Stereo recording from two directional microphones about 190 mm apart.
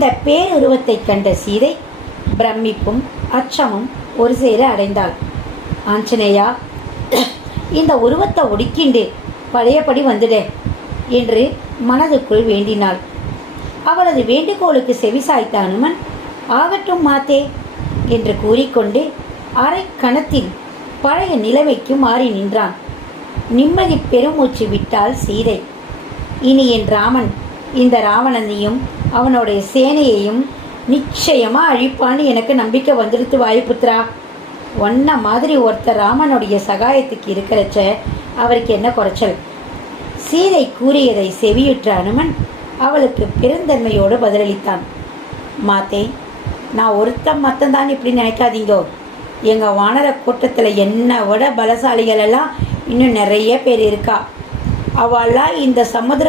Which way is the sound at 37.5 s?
30° left (ahead or behind).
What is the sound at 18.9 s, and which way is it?
A woman's voice, 30° left (ahead or behind).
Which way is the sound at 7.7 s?
30° left (ahead or behind).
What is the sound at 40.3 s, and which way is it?
A woman's voice, 30° left (ahead or behind).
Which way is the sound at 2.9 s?
30° left (ahead or behind).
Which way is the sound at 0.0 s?
30° left (ahead or behind).